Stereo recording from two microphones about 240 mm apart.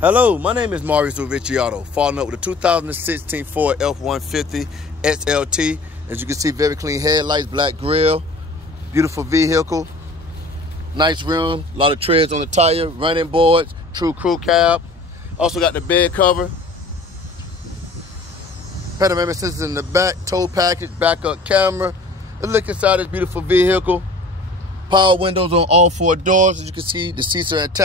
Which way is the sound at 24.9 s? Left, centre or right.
Centre.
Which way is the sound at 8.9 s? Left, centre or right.
Centre.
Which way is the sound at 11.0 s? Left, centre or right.
Centre.